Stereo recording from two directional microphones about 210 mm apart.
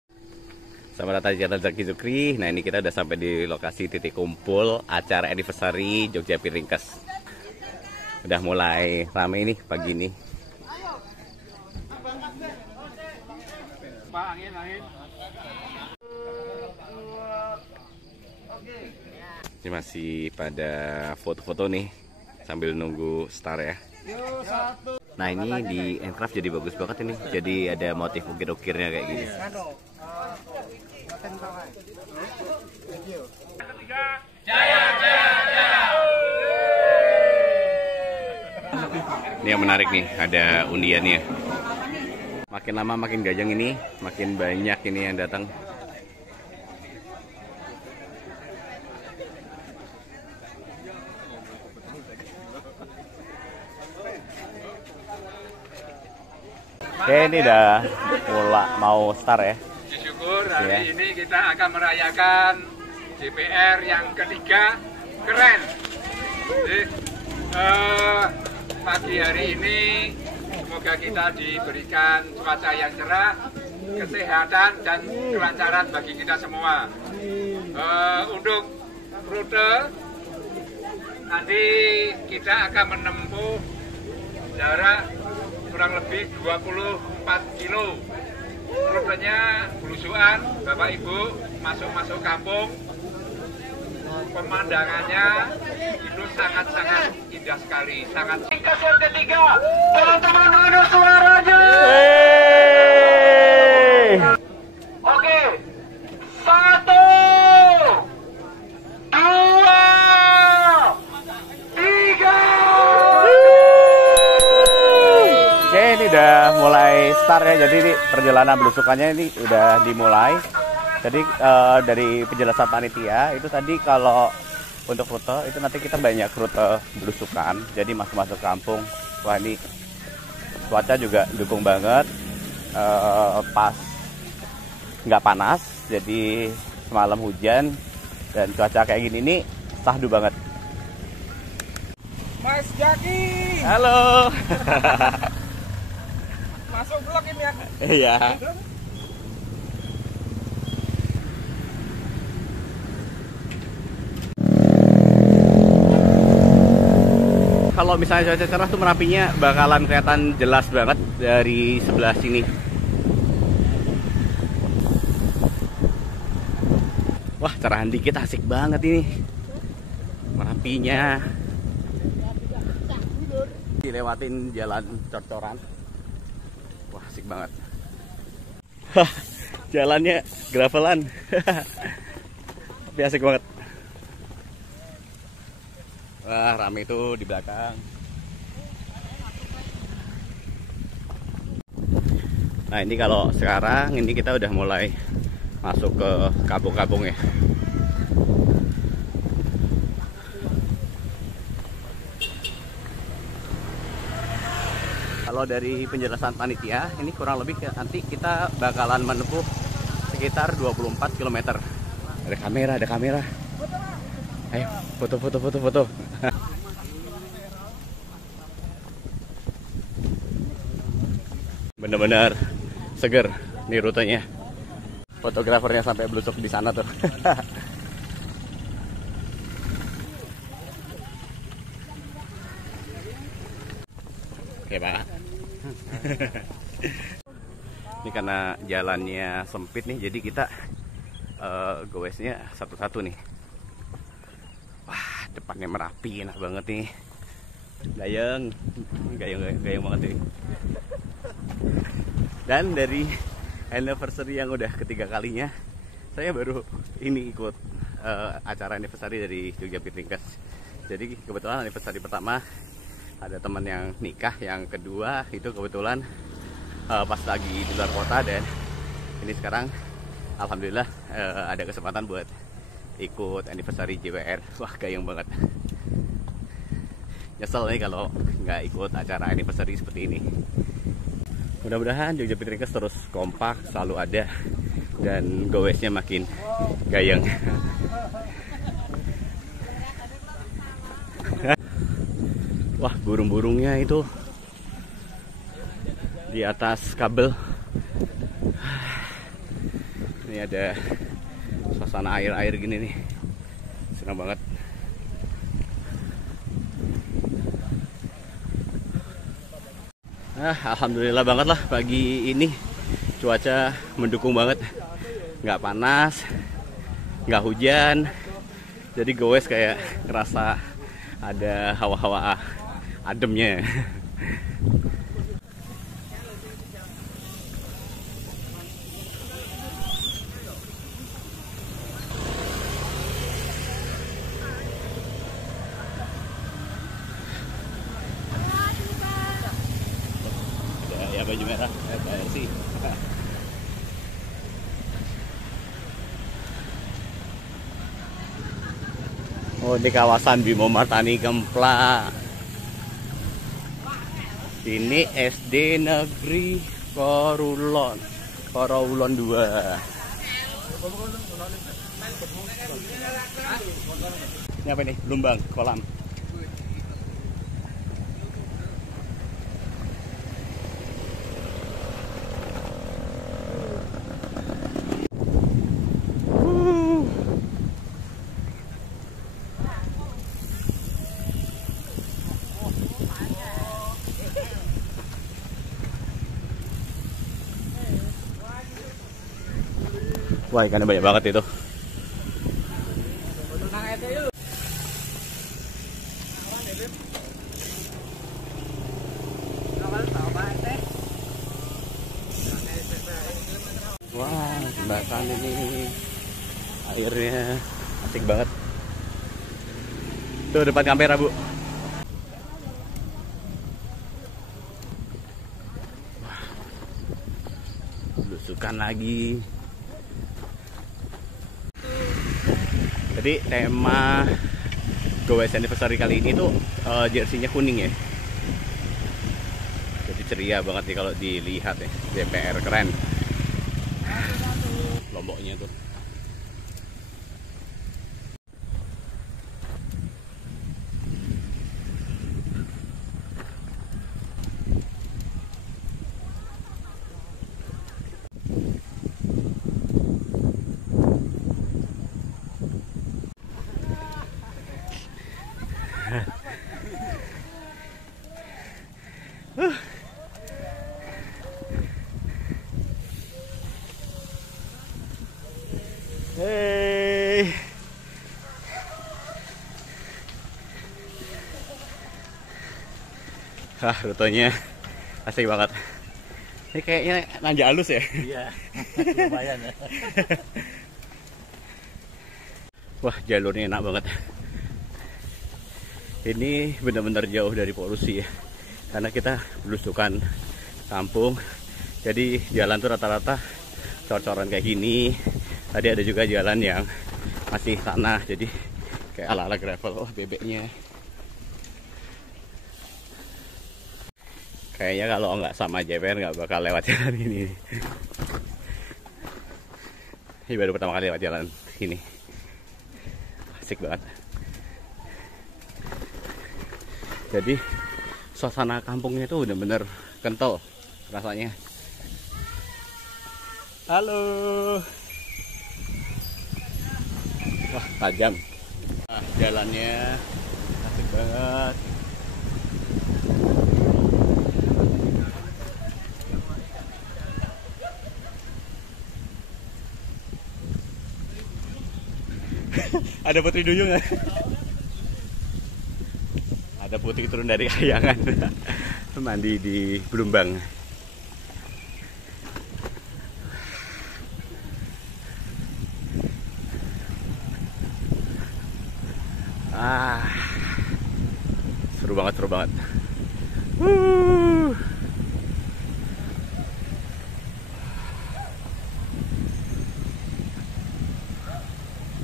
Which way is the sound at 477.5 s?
40° left (ahead or behind).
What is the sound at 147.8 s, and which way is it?
Speech, 25° left (ahead or behind).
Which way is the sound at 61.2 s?
Centre (ahead or behind).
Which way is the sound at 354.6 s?
5° right (ahead or behind).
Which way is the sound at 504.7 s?
5° right (ahead or behind).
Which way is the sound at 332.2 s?
25° right (ahead or behind).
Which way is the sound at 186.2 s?
45° left (ahead or behind).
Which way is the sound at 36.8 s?
5° right (ahead or behind).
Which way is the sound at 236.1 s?
50° left (ahead or behind).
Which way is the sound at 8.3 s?
5° right (ahead or behind).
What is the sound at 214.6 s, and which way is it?
Speech, centre (ahead or behind).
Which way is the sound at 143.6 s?
5° left (ahead or behind).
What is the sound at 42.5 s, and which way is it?
A man's voice, 5° left (ahead or behind).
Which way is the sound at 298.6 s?
10° right (ahead or behind).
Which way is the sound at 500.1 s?
20° left (ahead or behind).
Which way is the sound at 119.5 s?
10° right (ahead or behind).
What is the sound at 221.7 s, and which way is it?
A man's voice, 5° right (ahead or behind).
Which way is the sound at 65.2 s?
Centre (ahead or behind).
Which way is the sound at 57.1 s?
5° right (ahead or behind).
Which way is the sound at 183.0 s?
10° right (ahead or behind).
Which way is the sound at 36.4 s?
15° right (ahead or behind).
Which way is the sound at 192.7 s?
5° right (ahead or behind).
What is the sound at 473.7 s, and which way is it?
Speech, 5° right (ahead or behind).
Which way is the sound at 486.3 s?
10° right (ahead or behind).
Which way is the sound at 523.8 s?
25° left (ahead or behind).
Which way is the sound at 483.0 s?
5° right (ahead or behind).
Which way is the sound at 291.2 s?
Centre (ahead or behind).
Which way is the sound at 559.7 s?
10° right (ahead or behind).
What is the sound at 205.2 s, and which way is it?
Speech, 10° right (ahead or behind).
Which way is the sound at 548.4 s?
10° right (ahead or behind).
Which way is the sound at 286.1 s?
5° right (ahead or behind).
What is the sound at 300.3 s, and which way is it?
Speech, centre (ahead or behind).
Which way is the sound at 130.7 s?
5° right (ahead or behind).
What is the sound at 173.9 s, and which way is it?
Speech, 10° right (ahead or behind).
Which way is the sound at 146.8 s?
35° left (ahead or behind).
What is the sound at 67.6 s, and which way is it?
Speech, centre (ahead or behind).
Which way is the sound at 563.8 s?
10° right (ahead or behind).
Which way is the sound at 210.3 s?
5° right (ahead or behind).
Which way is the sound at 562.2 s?
5° right (ahead or behind).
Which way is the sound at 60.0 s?
10° right (ahead or behind).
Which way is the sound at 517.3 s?
10° right (ahead or behind).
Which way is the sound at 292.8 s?
5° right (ahead or behind).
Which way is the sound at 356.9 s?
Centre (ahead or behind).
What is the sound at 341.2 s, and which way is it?
Speech, 35° left (ahead or behind).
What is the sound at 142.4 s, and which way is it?
Vehicle, 40° right (ahead or behind).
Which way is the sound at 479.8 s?
45° left (ahead or behind).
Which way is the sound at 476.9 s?
10° right (ahead or behind).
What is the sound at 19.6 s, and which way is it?
Speech, centre (ahead or behind).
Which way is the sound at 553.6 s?
10° right (ahead or behind).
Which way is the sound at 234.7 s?
45° left (ahead or behind).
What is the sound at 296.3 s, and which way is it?
Speech, 10° right (ahead or behind).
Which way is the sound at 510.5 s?
Centre (ahead or behind).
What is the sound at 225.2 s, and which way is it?
Speech, 15° left (ahead or behind).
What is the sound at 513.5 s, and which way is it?
Speech, 5° right (ahead or behind).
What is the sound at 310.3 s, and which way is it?
A man's voice, 5° right (ahead or behind).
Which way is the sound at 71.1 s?
25° right (ahead or behind).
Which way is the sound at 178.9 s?
Centre (ahead or behind).